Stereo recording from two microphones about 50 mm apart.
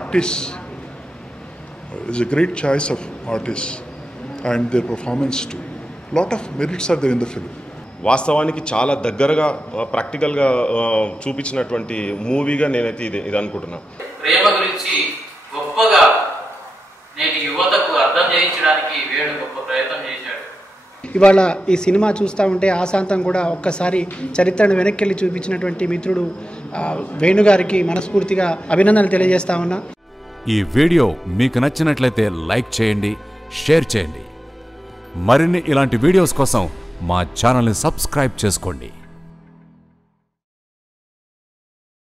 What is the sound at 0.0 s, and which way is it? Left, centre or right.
A man's voice, centre.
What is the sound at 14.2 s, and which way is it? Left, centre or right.
A man's voice, centre.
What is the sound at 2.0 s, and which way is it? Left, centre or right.
A man's voice, centre.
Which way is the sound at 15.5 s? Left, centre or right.
Centre.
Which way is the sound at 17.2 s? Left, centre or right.
Centre.